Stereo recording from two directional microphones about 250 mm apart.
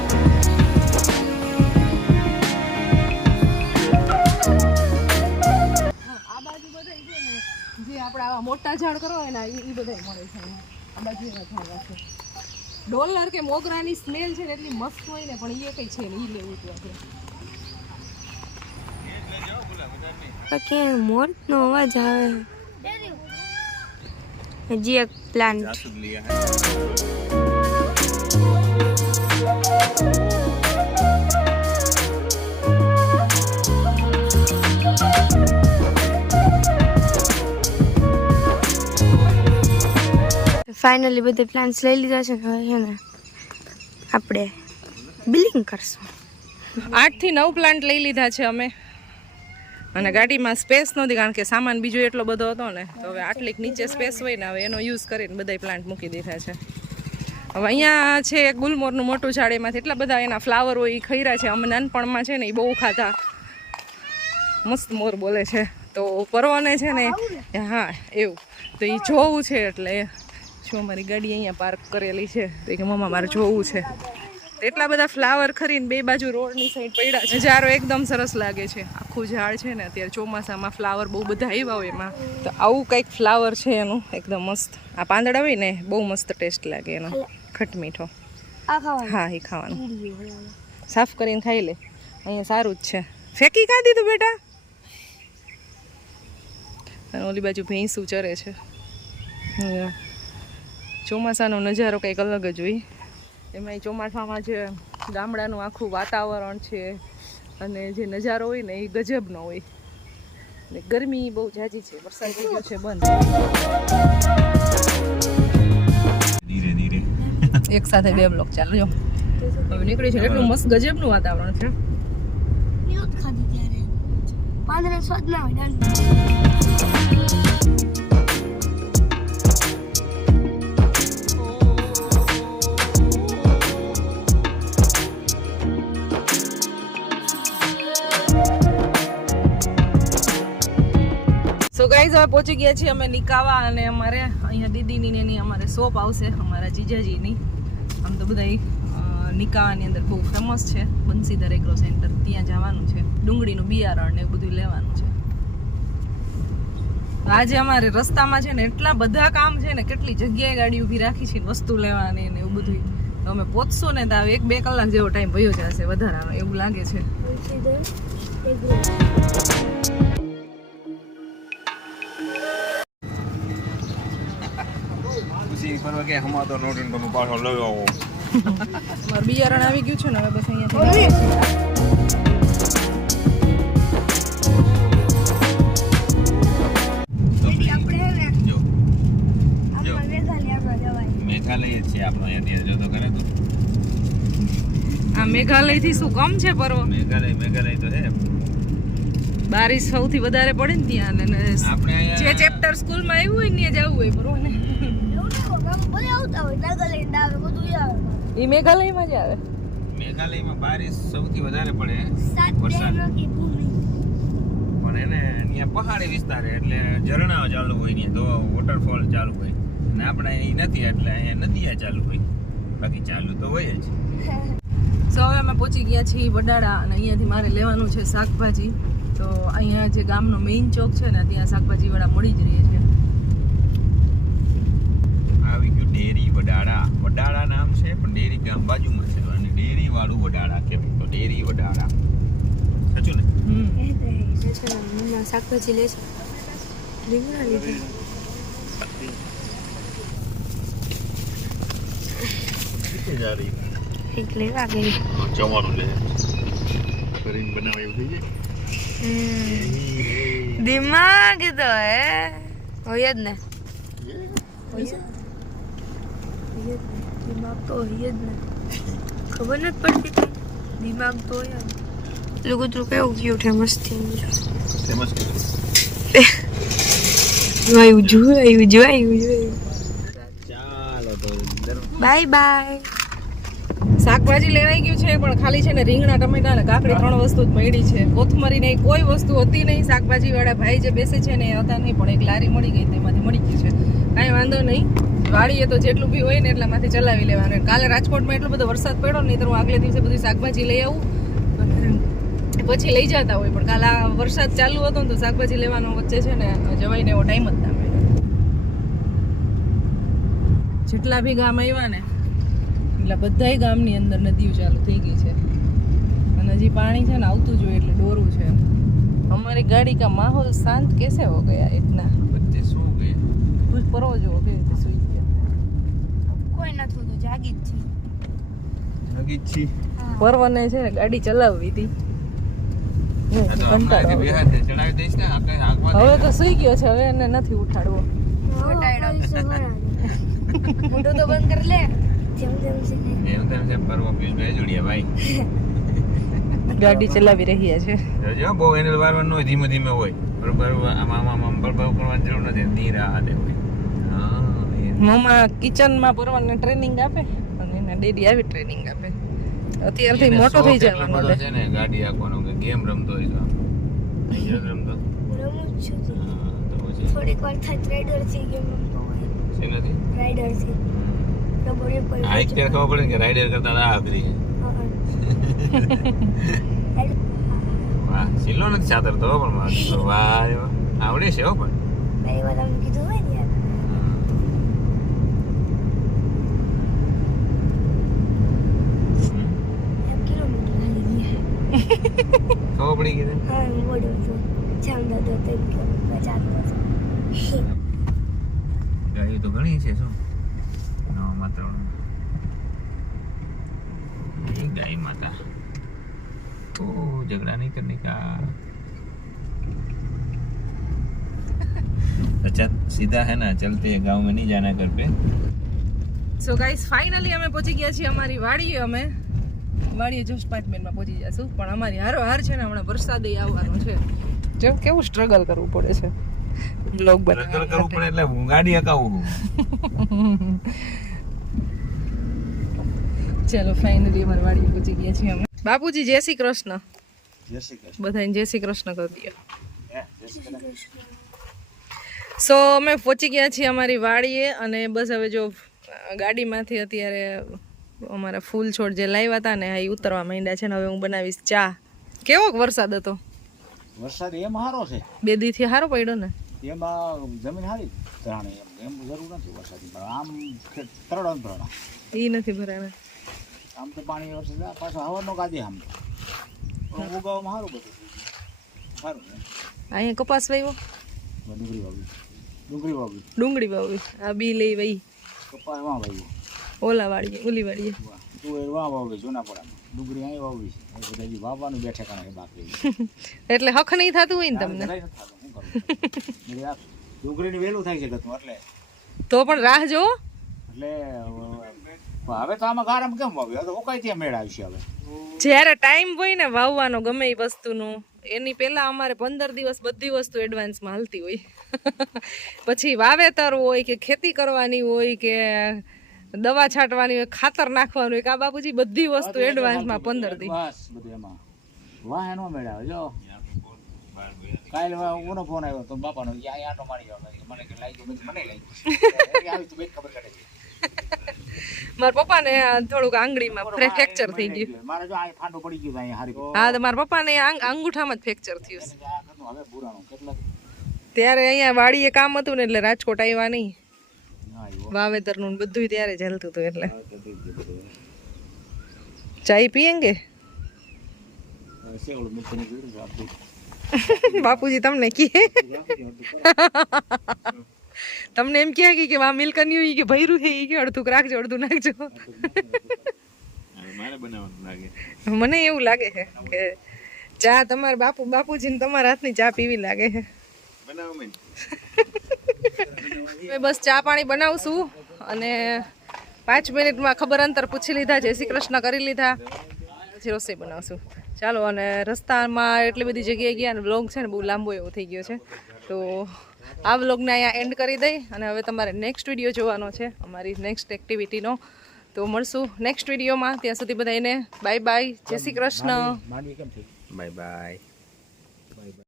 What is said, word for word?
આપણે આવા મોટા ઝાડ કરો એના એ બધા મળે છે આ બાજુ એવા ઝાડ છે ડોલર કે મોગરાની સ્મેલ છે ને એટલી મસ્ત હોય ને પણ એ કઈ છે ને એ લેવું હતું આપણે કે મોરનો અવાજ આવે હજી એક પ્લાન્ટ ફાઇનલી બધે પ્લાન્ટ્સ લઈ લીધા છે હવે છે ને આપણે બિલિંગ કરશું આઠ થી નવ પ્લાન્ટ લઈ લીધા છે અમે અને ગાડીમાં સ્પેસ નહોતી કારણ કે સામાન બીજો એટલો બધો હતો ને તો હવે આટલીક નીચે સ્પેસ હોય ને હવે એનો યુઝ કરીને બધા પ્લાન્ટ મૂકી દીધા છે હવે અહીંયા છે એક ગુલમોરનું મોટું ઝાડ એમાંથી એટલા બધા એના ફ્લાવર હોય એ ખઈરા છે અમે નાનપણમાં છે ને એ બહુ ખાતા મસ્ત મોર બોલે છે તો પરવાને છે ને હા એવું તો એ જોવું છે એટલે શું અમારી ગાડી અહીંયા પાર્ક કરેલી છે તો કે મમ્મા મારે જોવું છે એટલા બધા ફ્લાવર ખરીને બે બાજુ રોડની સાઈડ પડ્યા છે નજારો એકદમ સરસ લાગે છે આખું ઝાડ છે ને અત્યારે ચોમાસામાં ફ્લાવર બહુ બધા આવ્યા હોય એમાં તો આવું કંઈક ફ્લાવર છે એનું એકદમ મસ્ત આ પાંદડા હોય ને બહુ મસ્ત ટેસ્ટ લાગે એનો ખટ મીઠો હા એ ખાવાનું સાફ કરીને ખાઈ લે અહીંયા સારું જ છે ફેંકી ખા દીધું બેટા અને ઓલી બાજુ ભેંસું ચરે છે ચોમાસાનો નજારો કંઈક અલગ જ હોય એમાં ચોમાસામાં જે ગામડાનું આખું વાતાવરણ છે અને જે નજારો હોય ને એ ગજબનો હોય ને ગરમી બહુ ઝાઝી છે વરસાદ થઈ ગયો છે બંધ ધીરે ધીરે એક સાથે બે બ્લોક ચાલો જો હવે નીકળી છે એટલું મસ્ત ગજબનું વાતાવરણ છે પાંદડા સ્વાદ ના હોય તો ગાઈઝ હવે પહોંચી ગયા છીએ અમે નિકાવા અને અમારે અહીંયા દીદીની ને એની અમારે શોપ આવશે અમારા જીજાજીની આમ તો બધા નિકાવાની અંદર બહુ ફેમસ છે બંસીધર એગ્રો સેન્ટર ત્યાં જવાનું છે ડુંગળીનું બિયારણ ને એવું બધું લેવાનું છે આજે અમારે રસ્તામાં છે ને એટલા બધા કામ છે ને કેટલી જગ્યાએ ગાડી ઊભી રાખી છે વસ્તુ લેવાની ને એવું બધું તો અમે પહોંચશું ને તો એક બે કલાક જેવો ટાઈમ ભયો જશે વધારાનો એવું લાગે છે પછી ફરવા કે હમા તો નોટીન તો પાછો લઈ આવો માર બિયારણ આવી ગયું છે ને હવે બસ અહીંયાથી મેઘાલય છે આપણો અહીંયા જો તો કરે તો આ મેઘાલય થી શું કામ છે પરવો મેઘાલય મેઘાલય તો હે બારિશ સૌથી વધારે પડે ને ત્યાં અને આપણે જે ચેપ્ટર સ્કૂલ માં આવ્યું હોય ને ત્યાં જવું હોય પરવો ને ભલે આવતા હોય નાગાલેન્ડ આવે બધું આવે ઈ મેઘાલય માં જ આવે મેઘાલય માં બારિશ સૌથી વધારે પડે વરસાદ પણ એને ત્યાં પહાડી વિસ્તાર એટલે ઝરણા ચાલુ હોય ને તો વોટરફોલ ચાલુ હોય ને આપણે અહીં નથી એટલે અહીંયા નદીયા ચાલુ હોય બાકી ચાલુ તો હોય જ સો હવે અમે પહોંચી ગયા છીએ વડાળા અને અહીંયાથી મારે લેવાનું છે શાકભાજી તો અહીંયા જે ગામનો મેઇન ચોક છે ને ત્યાં શાકભાજી વાળા મળી જ રહે છે આવી ગયું ડેરી વડાળા વડાળા નામ છે પણ ડેરી ગામ બાજુમાં છે અને ડેરી વાળું વડાળા કેમ તો ડેરી વડાળા સાચું ને હમ એ છે મમ્મા શાકભાજી લે છે લીમડા લીધા जा रही एक लेवा गई जमानो ले करीन बनावे થઈ જાય दिमाग तो है હોય જ ને હોય दिमाग तो હોય જ ને ખબર નથી પડતી दिमाग तो હોય લોકો તો કેવું ક્યુટ છે મસ્તી ફેમસ જોયું જોયું જોયું જોયું ચાલો તો બાય બાય શાકભાજી લેવાઈ ગયું છે પણ ખાલી છે ને રીંગણા ટમેટા અને કાકડી ત્રણ વસ્તુ જ મળી છે કોથમરી નહીં કોઈ વસ્તુ હતી નહીં શાકભાજી વાળા ભાઈ જે બેસે છે ને એ હતા નહીં પણ એક લારી મળી ગઈ તેમાંથી મળી ગયું છે કાંઈ વાંધો નહીં વાડીએ તો જેટલું બી હોય ને એટલામાંથી ચલાવી લેવાનું કાલે રાજકોટમાં એટલો બધો વરસાદ પડ્યો નહીં તો હું આગલે દિવસે બધી શાકભાજી લઈ આવું પછી લઈ જતા હોય પણ કાલે આ વરસાદ ચાલુ હતો ને તો શાકભાજી લેવાનો વચ્ચે છે ને જવાઈને એવો ટાઈમ જ ના મળ્યો જેટલા બી ગામ આવ્યા એટલે બધાય ગામની અંદર નદીઓ ચાલુ થઈ ગઈ છે અને હજી પાણી છે ને આવતું જ હોય એટલે ડોરું છે. हमारी गाड़ी का माहौल शांत कैसे हो गया इतना? बच्चे सो गए. कुछ परोज हो गए तो सोई गया. कोई न थो तो जागी छी. जागी छी. परवने છે ને ગાડી ચલાવવી હતી. કંટાળો બેહાડે ચડાવી દઈશ ને આકે આગવા. હવે તો સુઈ ગયો છે હવે એને નથી ઉઠાડવો. મોટો તો બંધ કર લે. જેમ જેમ છે એમ તેમ છે પરવા પીસ બે જોડિયા ભાઈ. ગાડી ચલાવી રહ્યા છે જો બહુ એનલ વારવાનું હોય ધીમે ધીમે હોય બરોબર આમ આમ આમ બળબળ કરવાની જરૂર નથી ધીરા હાથે હોય. હા મમ્મા કિચન માં પરવાને ટ્રેનિંગ આપે અને એના ડેડી આવી ટ્રેનિંગ આપે. અત્યારથી મોટો થઈ જવાનો છે ને ગાડી આખવાનો કે ગેમ રમતો હોય તો નહીં રમતો રમું છું તો પછી થોડીક વાર થાય રાઈડર થી ગેમ રમતો હોય છે નથી રાઈડર થી તો બોલે પર આ એક ખબર પડે કે રાઈડર કરતા આ અઘરી છે. વાહ સિલો નથી ચાતર તો પણ મારો વાહ આવડે છે હો પણ મેરી વાત આમ કીધું હોય ને યાર. એક કિલોમીટર હાલી ગયા ખબર પડી ગઈ હા મોડો તો જામદા તો ત્રણ કિલોમીટર ચાલુ હતું. ગાડી તો ઘણી છે શું નો માત્ર गाय माता तो झगड़ा नहीं करने का. अच्छा सीधा है ना चलते गांव में नहीं जाना घर पे. સો ગાઈસ ફાઇનલી અમે પહોંચી ગયા છીએ અમારી વાડીએ. અમે વાડીએ જસ્ટ પાંચ મિનિટમાં પહોંચી જશું પણ અમારી હારો હાર છે ને હમણાં વરસાદે આવવાનો છે. જો કેવું સ્ટ્રગલ કરવું પડે છે બ્લોગ બનાવવા કરવું પડે એટલે હું ગાડી હકાવું. ચલો ફાઇનલી અમારી વાડી પહોંચી ગયા છીએ અમે. બાપુજી જય શ્રી કૃષ્ણ. જય શ્રી કૃષ્ણ બધાને જય શ્રી કૃષ્ણ કરી દો. સો અમે પહોંચી ગયા છીએ અમારી વાડીએ અને બસ હવે જો ગાડીમાંથી અત્યારે અમારા ફૂલ છોડ જે લાવ્યા હતા ને એ ઉતરવા માંડ્યા છે ને હવે હું બનાવીશ ચા. કેવો વરસાદ હતો? વરસાદ એમ સારો છે બે દીથી સારો પડ્યો ને એમાં જમીન સારી ત્રણે એમ જરૂર નથી વરસાદની પણ આમ ત્રણ ત્રણ એ નથી ભરાણા આમ તો પાણી વરસે પાછો હવાનો કાઢી આમ ઉગાવવામાં સારું બધું સારું. અહીંયા કપાસ વાવ્યો ડુંગળી વાવી ડુંગળી વાવી ડુંગળી વાવી આ બી લઈ વઈ કપાસ વાં વાવ્યો ઓલા વાડીએ ઓલી વાડીએ તું વાં વાવી જૂનાપડામાં ડુંગળી અહીં વાવી છે બધા વાવવાનું બેઠે કારણે બાકી એટલે હક નહીં થતું હોય ને તમને ડુંગળીની વેલું થાય છે ગતું એટલે તો પણ રાહ જો એટલે હવે તો આમાં ગારામ કેમ વાવ્યો તો ઓકાઈ ત્યાં મેળ આવશે. હવે જ્યારે ટાઈમ હોય ને વાવવાનો ગમે એ વસ્તુનું એની પહેલા અમારે પંદર દિવસ બધી વસ્તુ એડવાન્સમાં હાલતી હોય. પછી વાવેતર હોય કે ખેતી કરવાની હોય કે દવા છાંટવાની હોય ખાતર નાખવાનું હોય કે આ બાપુજી બધી વસ્તુ એડવાન્સમાં પંદર દિવસ બધું એમાં વાહ એનો મેળ આવે. જો કાલે ઓનો ફોન આવ્યો તો બાપાનો અહીંયા આટો મારી ગયો મને કે લાગ્યો મને લાગ્યો આવી તો બે ખબર કાઢે છે. મારા પપ્પાને થોડુંક આંગળીમાં ફ્રેક્ચર થઈ ગયું. મારે જો આ ફાંડો પડી ગયો અહીંયા હારી. હા તો મારા પપ્પાને અંગૂઠામાં જ ફ્રેક્ચર થયું છે. હવે પુરાણો કેટલા ત્યારે અહીંયા વાડીએ કામ હતું ને એટલે રાજકોટ આવ્યા નહીં વાવેતરનું બધું ત્યારે જ હાલતું હતું એટલે. ચાય પીએંગે બાપુજી તમને કહે તમને એમ કહે કે આ મિલ્ક ની કે ભૈરું થઈ કે અડધું રાખજો અડધું નાખજો. મને એવું લાગે છે કે ચા તમારા બાપુ બાપુજી ને તમારા હાથની ચા પીવી લાગે છે. બસ ચા પાણી બનાવશું અને પાંચ મિનિટમાં ખબર અંતર પૂછી લીધા જય શ્રી કૃષ્ણ કરી લીધા પછી રસોઈ બનાવશું. ચાલો અને રસ્તામાં એટલી બધી જગ્યાએ ગયા અને વ્લોગ છે ને બહુ લાંબો એવો થઈ ગયો છે તો આ વ્લોગને અહીંયા એન્ડ કરી દઈ અને હવે તમારે નેક્સ્ટ વિડીયો જોવાનો છે અમારી નેક્સ્ટ એક્ટિવિટીનો. તો મળશું નેક્સ્ટ વિડીયોમાં. ત્યાં સુધી બધાને બાય બાય જય શ્રી કૃષ્ણ બાય બાય.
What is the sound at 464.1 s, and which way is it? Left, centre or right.
Speech, left.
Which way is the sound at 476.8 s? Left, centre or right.
Centre.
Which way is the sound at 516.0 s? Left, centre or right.
Left.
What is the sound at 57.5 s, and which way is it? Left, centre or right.
Speech, centre.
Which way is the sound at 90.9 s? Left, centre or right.
Centre.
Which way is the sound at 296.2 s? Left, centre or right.
Right.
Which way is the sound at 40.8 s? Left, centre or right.
Centre.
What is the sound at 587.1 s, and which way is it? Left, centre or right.
Speech, centre.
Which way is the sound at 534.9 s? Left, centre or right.
Centre.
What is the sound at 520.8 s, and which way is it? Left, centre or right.
A man's voice, centre.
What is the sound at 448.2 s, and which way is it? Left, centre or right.
Speech, centre.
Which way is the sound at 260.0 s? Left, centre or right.
Centre.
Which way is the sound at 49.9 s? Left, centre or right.
Centre.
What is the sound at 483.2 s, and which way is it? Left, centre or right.
A man's voice, centre.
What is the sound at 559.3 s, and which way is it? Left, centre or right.
Speech, centre.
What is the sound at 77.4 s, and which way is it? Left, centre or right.
Speech, centre.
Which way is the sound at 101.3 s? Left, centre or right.
Centre.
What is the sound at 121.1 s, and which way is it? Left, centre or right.
Speech, right.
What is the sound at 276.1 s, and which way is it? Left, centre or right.
Speech, centre.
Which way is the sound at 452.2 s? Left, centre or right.
Centre.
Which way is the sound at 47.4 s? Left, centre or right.
Centre.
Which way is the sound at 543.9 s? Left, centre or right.
Centre.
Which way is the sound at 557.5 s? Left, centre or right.
Centre.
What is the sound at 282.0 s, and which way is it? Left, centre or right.
Speech, centre.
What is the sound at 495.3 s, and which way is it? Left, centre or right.
Speech, centre.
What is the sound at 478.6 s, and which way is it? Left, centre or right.
Speech, centre.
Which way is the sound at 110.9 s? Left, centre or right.
Centre.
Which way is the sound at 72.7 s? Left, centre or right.
Centre.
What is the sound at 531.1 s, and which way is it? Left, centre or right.
Speech, centre.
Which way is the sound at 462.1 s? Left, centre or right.
Centre.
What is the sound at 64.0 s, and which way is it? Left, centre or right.
Cat, left.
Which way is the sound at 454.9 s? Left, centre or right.
Centre.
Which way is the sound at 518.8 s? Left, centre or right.
Centre.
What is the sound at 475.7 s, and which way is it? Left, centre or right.
Speech, left.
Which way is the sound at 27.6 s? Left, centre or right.
Centre.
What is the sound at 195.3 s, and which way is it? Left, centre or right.
Speech, centre.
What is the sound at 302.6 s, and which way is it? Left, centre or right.
Speech, right.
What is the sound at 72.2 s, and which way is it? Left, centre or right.
Speech, centre.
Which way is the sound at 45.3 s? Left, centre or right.
Centre.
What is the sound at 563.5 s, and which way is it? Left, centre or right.
Speech, centre.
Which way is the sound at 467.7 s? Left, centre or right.
Left.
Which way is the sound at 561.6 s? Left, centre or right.
Centre.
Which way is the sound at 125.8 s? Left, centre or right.
Centre.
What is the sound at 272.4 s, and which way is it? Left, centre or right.
Speech, centre.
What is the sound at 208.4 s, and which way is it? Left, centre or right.
Speech, centre.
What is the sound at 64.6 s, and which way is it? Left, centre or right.
Speech, centre.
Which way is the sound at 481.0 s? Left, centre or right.
Left.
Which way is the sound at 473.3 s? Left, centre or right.
Centre.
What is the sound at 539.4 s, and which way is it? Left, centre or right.
Speech, centre.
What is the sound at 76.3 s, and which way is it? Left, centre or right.
Speech, centre.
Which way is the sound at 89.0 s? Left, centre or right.
Centre.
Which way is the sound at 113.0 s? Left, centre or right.
Centre.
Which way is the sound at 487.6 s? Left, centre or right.
Right.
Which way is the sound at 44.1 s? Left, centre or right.
Centre.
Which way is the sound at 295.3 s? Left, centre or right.
Centre.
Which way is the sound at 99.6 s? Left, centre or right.
Centre.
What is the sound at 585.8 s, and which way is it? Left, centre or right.
Speech, left.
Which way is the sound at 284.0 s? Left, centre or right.
Centre.